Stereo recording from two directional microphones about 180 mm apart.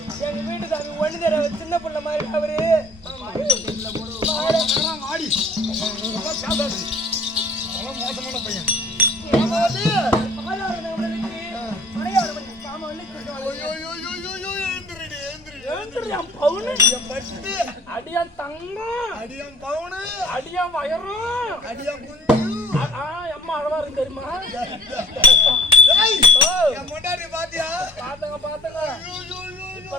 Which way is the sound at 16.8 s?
15° right (ahead or behind).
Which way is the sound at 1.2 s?
10° left (ahead or behind).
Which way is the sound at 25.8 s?
15° right (ahead or behind).